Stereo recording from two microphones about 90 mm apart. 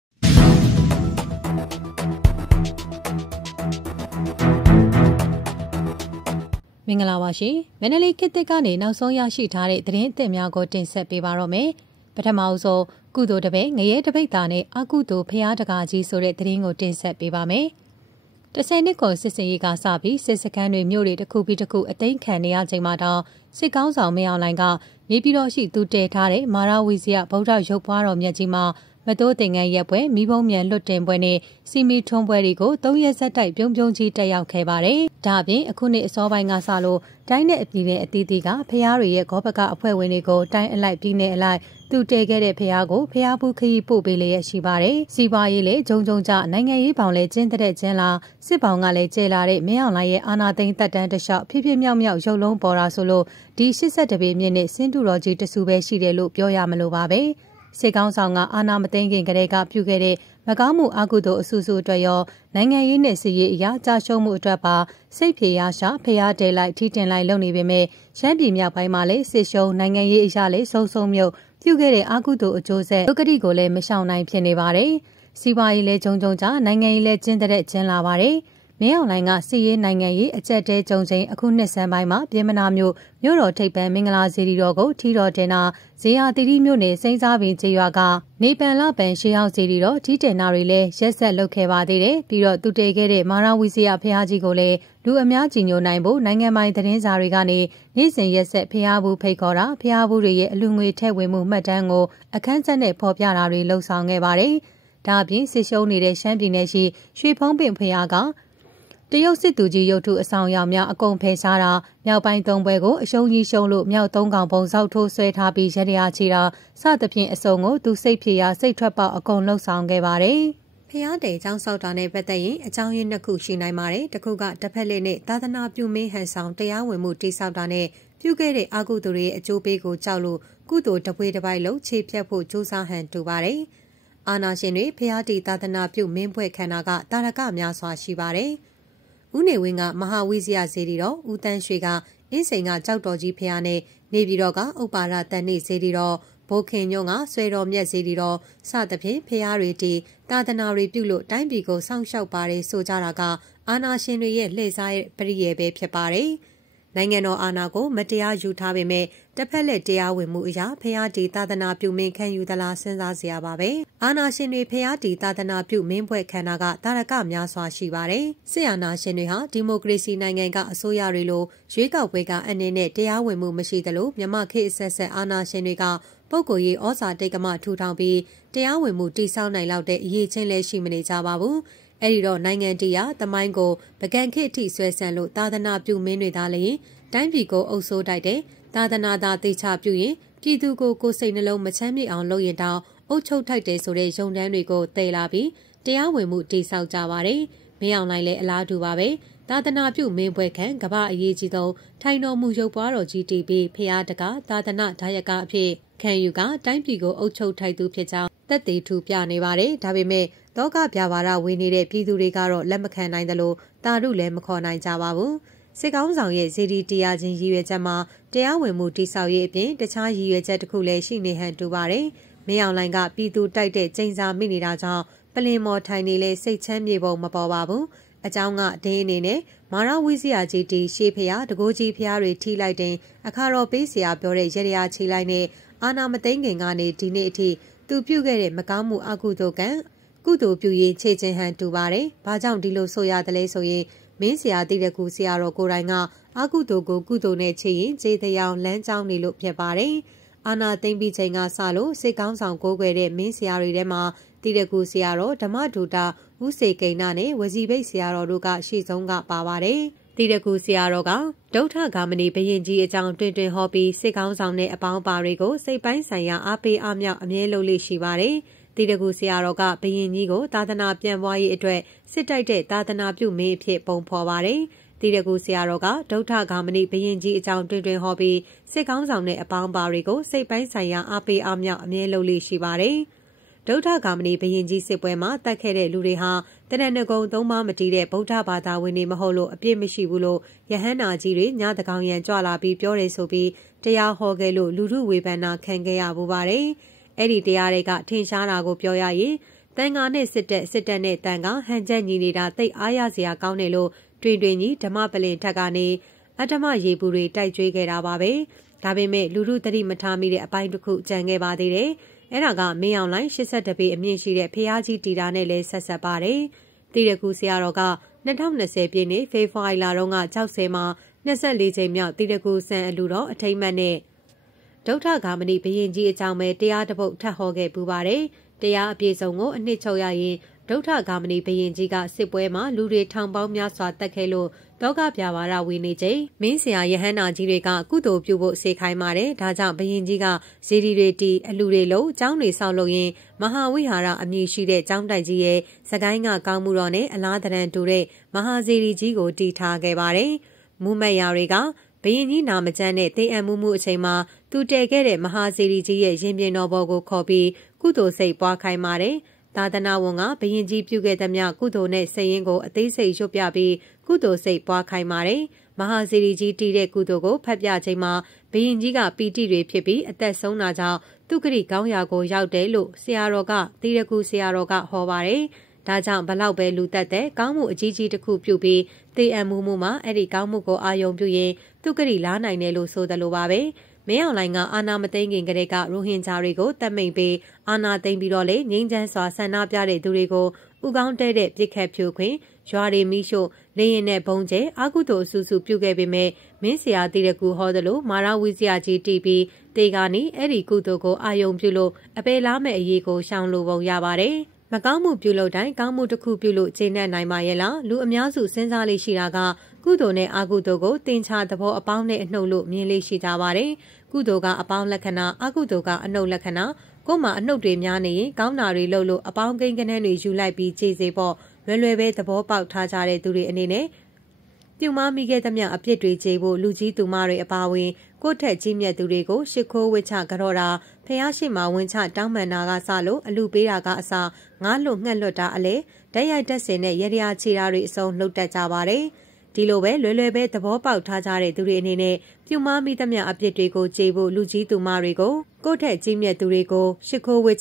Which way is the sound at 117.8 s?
35° right (ahead or behind).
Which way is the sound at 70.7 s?
35° right (ahead or behind).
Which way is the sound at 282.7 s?
25° right (ahead or behind).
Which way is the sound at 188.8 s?
50° right (ahead or behind).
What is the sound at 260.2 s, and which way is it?
Speech, 20° right (ahead or behind).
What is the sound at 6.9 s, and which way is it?
A woman's voice, 70° right (ahead or behind).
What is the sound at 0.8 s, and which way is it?
Music, centre (ahead or behind).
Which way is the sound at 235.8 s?
35° right (ahead or behind).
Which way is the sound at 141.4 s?
40° right (ahead or behind).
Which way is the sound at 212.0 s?
35° right (ahead or behind).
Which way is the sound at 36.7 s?
40° right (ahead or behind).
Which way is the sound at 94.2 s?
40° right (ahead or behind).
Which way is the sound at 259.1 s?
35° right (ahead or behind).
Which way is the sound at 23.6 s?
55° right (ahead or behind).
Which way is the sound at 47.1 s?
45° right (ahead or behind).